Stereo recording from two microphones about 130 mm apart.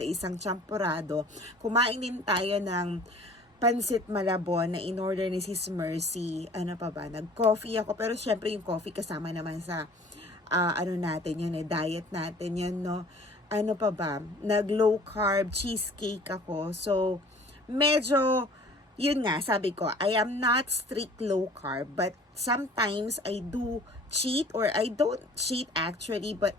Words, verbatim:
isang champurado, kumain din tayo ng pansit Malabon na in-order ni Sis Mercy. Ano pa ba? Nag-coffee ako. Pero syempre yung coffee kasama naman sa uh, ano natin yun eh, diet natin yan, no? Ano pa ba? Nag-low carb cheesecake ako. So, medyo, yun nga, sabi ko, I am not strict low carb. But sometimes I do cheat or I don't cheat actually. But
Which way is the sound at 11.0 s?
55° right (ahead or behind).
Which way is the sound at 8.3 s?
45° right (ahead or behind).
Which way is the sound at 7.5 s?
20° right (ahead or behind).